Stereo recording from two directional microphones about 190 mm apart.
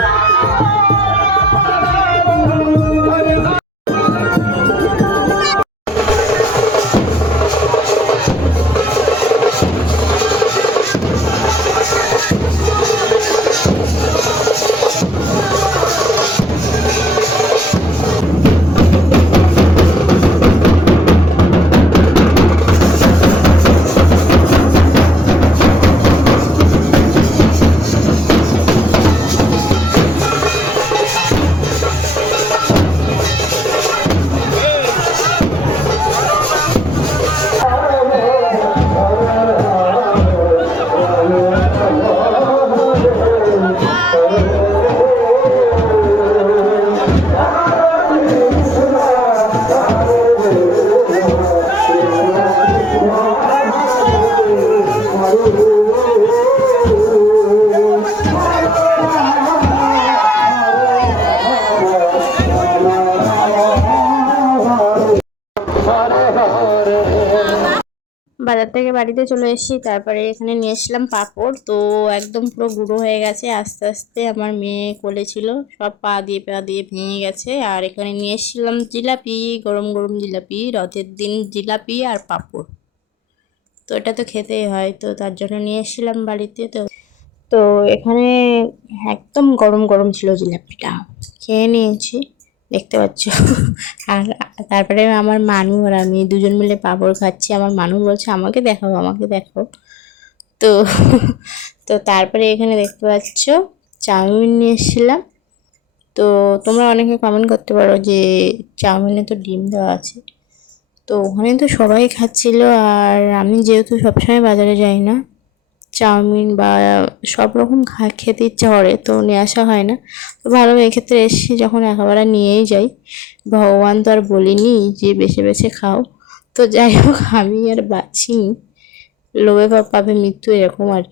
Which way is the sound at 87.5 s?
35° left (ahead or behind).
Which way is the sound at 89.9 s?
40° left (ahead or behind).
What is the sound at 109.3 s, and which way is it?
A woman's voice, 30° left (ahead or behind).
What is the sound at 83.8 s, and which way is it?
Speech, 40° left (ahead or behind).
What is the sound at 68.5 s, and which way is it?
Speech, 45° left (ahead or behind).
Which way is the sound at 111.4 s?
45° left (ahead or behind).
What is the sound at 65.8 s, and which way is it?
Music, 25° left (ahead or behind).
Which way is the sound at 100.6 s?
45° left (ahead or behind).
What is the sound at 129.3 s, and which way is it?
A woman's voice, 45° left (ahead or behind).